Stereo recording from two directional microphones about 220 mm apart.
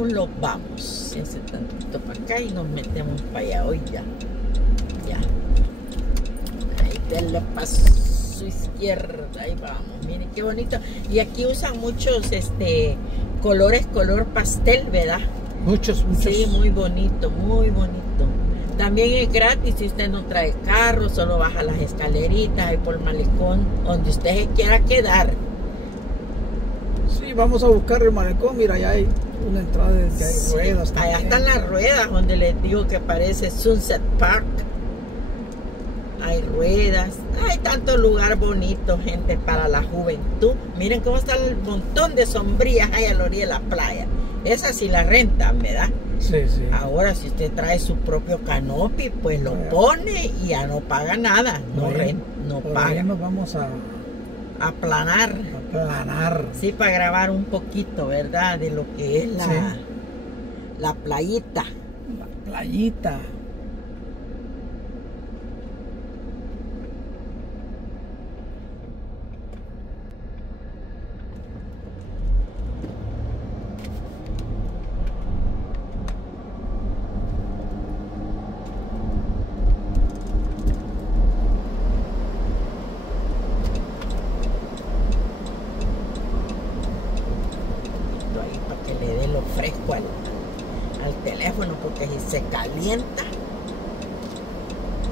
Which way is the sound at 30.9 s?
20° left (ahead or behind).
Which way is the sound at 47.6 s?
20° left (ahead or behind).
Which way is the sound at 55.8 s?
25° right (ahead or behind).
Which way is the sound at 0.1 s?
20° left (ahead or behind).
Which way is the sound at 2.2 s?
20° left (ahead or behind).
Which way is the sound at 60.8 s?
15° left (ahead or behind).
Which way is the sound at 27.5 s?
25° right (ahead or behind).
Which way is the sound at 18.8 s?
20° left (ahead or behind).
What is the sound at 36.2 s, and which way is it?
Speech, 20° left (ahead or behind).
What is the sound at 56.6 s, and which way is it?
Speech, 20° left (ahead or behind).